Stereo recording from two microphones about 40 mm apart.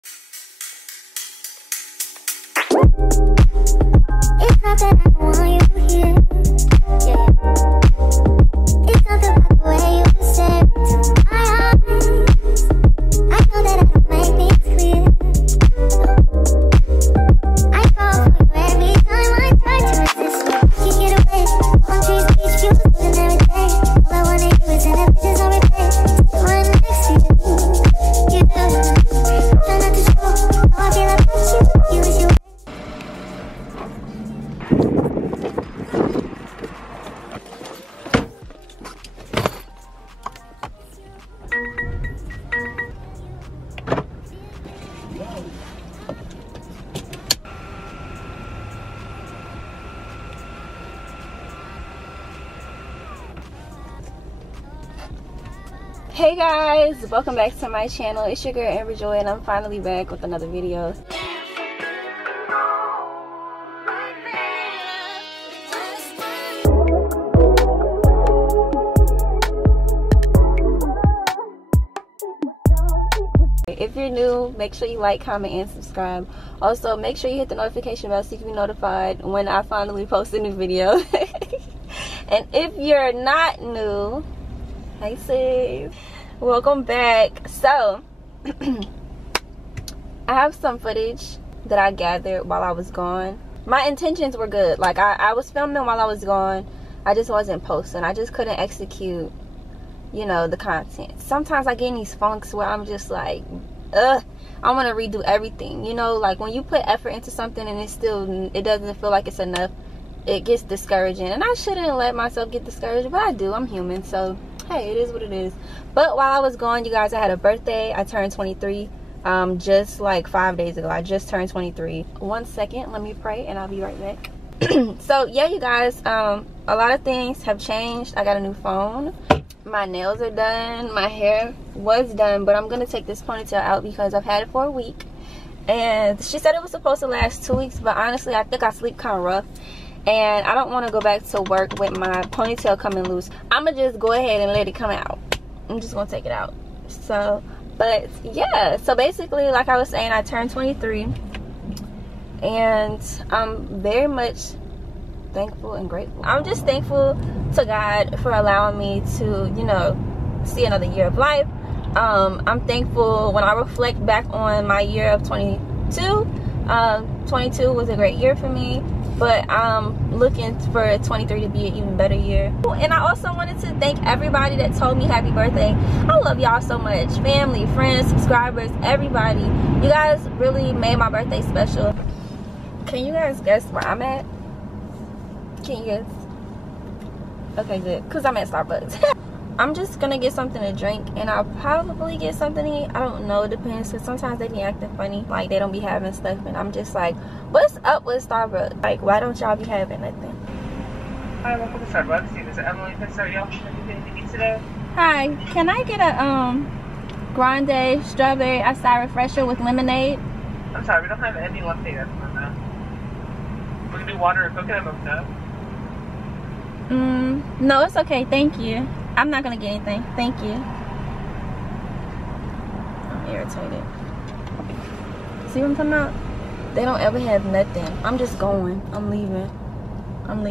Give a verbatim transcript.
It's not that I don't want you here, yeah. It's something about the way you stare into my eyes. I know that I don't make things clear. I fall for you every time I try to resist you. You get away, palm trees, beach views, and everything. All I wanna do is send the pictures on replay. Sit right next to you. You do. Try not to show how I feel about you. You wish you. Hey guys, welcome back to my channel. It's your girl Amber Joy and I'm finally back with another video. If you're new, make sure you like, comment, and subscribe. Also, make sure you hit the notification bell so you can be notified when I finally post a new video. And if you're not new, hi sis, welcome back. So I have some footage that I gathered while I was gone. My intentions were good. Like I, I was filming while I was gone. I just wasn't posting. I just couldn't execute, you know, the content. Sometimes I get in these funks where I'm just like, ugh, I want to redo everything. You know, like when you put effort into something and it still, it doesn't feel like it's enough, it gets discouraging. And I shouldn't let myself get discouraged, but I do. I'm human, so hey, it is what it is. But while I was gone, you guys, I had a birthday. I turned twenty-three um just like five days ago. I just turned twenty-three. One second, let me pray and I'll be right back. So yeah, you guys, um a lot of things have changed. I got a new phone, my nails are done, my hair was done, but I'm gonna take this ponytail out because I've had it for a week and she said it was supposed to last two weeks, but honestly I think I sleep kind of rough and I don't want to go back to work with my ponytail coming loose. I'm gonna just go ahead and let it come out. I'm just gonna take it out. So, but yeah, so basically, like I was saying, I turned twenty-three and I'm very much thankful and grateful. I'm just thankful to God for allowing me to, you know, see another year of life. um I'm thankful when I reflect back on my year of twenty-two. um twenty-two was a great year for me, but I'm looking for twenty-three to be an even better year. And I also wanted to thank everybody that told me happy birthday. I love y'all so much. Family, friends, subscribers, everybody. You guys really made my birthday special. Can you guys guess where I'm at? Can you guess? Okay, good, because I'm at Starbucks. I'm just gonna get something to drink and I'll probably get something to eat. I don't know, it depends, because sometimes they be acting funny, like they don't be having stuff and I'm just like, what's up with Starbucks? Like, why don't y'all be having nothing? Hi, welcome to Starbucks. This is Emily. Can I start you off with anything to eat today? Hi, can I get a um grande strawberry acai refresher with lemonade? I'm sorry, we don't have any lemonade at the moment. We can do water or coconut milk though. Mm, no, it's okay, thank you. I'm not gonna get anything. Thank you. I'm irritated. See what I'm talking about? They don't ever have nothing. I'm just going. I'm leaving. I'm leaving.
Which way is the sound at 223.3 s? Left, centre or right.
Centre.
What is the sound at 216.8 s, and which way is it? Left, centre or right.
Speech, centre.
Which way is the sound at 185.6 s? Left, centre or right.
Centre.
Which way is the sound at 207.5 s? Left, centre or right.
Centre.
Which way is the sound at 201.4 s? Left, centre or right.
Centre.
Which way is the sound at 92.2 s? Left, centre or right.
Centre.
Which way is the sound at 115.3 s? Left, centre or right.
Centre.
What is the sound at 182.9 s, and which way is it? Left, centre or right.
Speech, centre.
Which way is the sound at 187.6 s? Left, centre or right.
Centre.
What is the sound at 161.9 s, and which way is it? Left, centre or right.
Speech, centre.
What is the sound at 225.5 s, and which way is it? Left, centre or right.
Speech, centre.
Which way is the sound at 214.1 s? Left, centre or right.
Centre.